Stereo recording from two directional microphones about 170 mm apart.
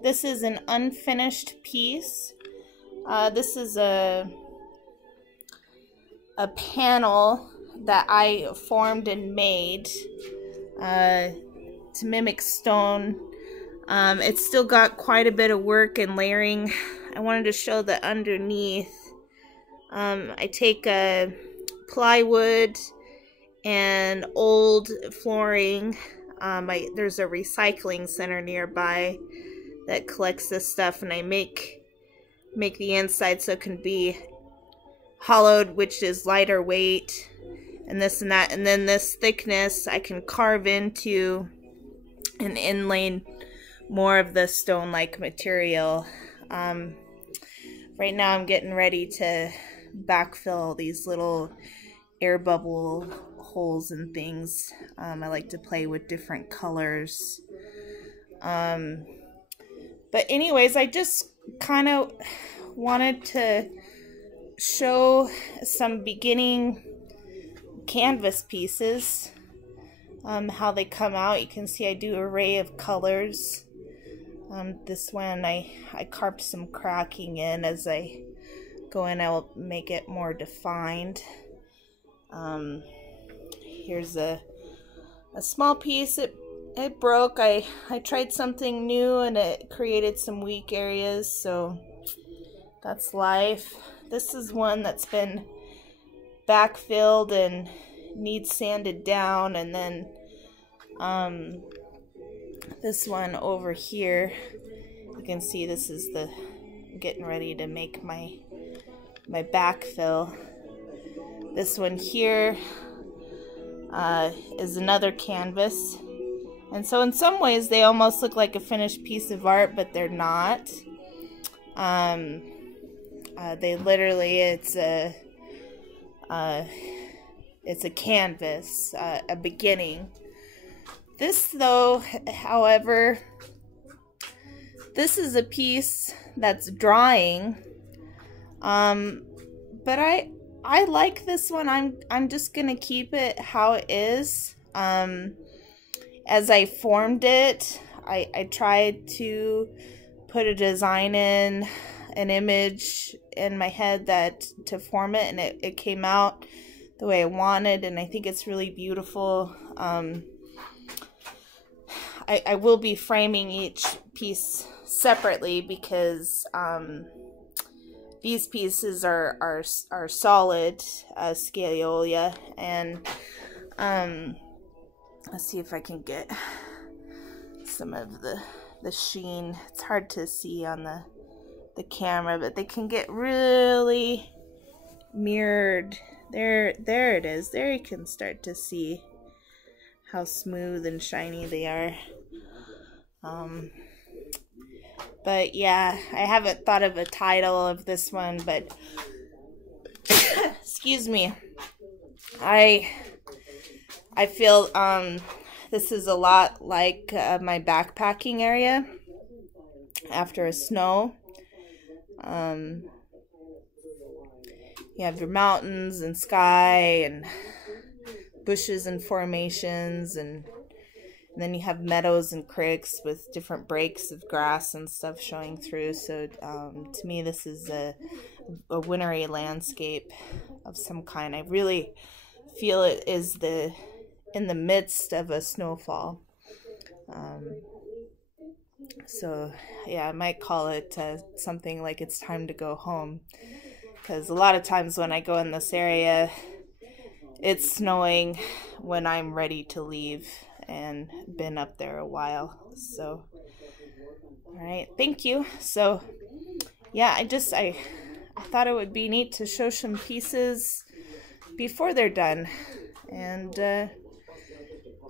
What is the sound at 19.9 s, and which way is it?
Speech, 5° right (ahead or behind).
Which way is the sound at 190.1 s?
10° left (ahead or behind).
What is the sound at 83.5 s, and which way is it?
Bird, 15° left (ahead or behind).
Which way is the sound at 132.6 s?
15° left (ahead or behind).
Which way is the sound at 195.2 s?
15° left (ahead or behind).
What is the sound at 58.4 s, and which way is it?
A woman's voice, 15° left (ahead or behind).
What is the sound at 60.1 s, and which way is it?
A woman's voice, 15° left (ahead or behind).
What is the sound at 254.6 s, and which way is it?
Speech, 15° left (ahead or behind).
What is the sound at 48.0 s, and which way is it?
A woman's voice, 10° left (ahead or behind).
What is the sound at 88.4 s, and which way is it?
A woman's voice, 10° left (ahead or behind).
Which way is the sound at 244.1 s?
15° left (ahead or behind).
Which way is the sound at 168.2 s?
15° left (ahead or behind).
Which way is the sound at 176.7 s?
10° left (ahead or behind).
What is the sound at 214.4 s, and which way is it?
Speech, 15° left (ahead or behind).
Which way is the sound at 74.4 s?
15° left (ahead or behind).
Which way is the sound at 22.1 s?
5° right (ahead or behind).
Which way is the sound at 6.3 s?
20° left (ahead or behind).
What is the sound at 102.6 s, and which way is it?
A woman's voice, 15° left (ahead or behind).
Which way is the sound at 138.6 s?
15° left (ahead or behind).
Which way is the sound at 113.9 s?
10° left (ahead or behind).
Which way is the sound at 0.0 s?
20° left (ahead or behind).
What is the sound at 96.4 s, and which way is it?
A woman's voice, 15° left (ahead or behind).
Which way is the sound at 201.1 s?
15° left (ahead or behind).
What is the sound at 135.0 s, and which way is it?
A woman's voice, 20° left (ahead or behind).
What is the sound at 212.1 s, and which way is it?
Speech, 15° left (ahead or behind).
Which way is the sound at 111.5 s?
15° left (ahead or behind).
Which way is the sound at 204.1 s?
10° left (ahead or behind).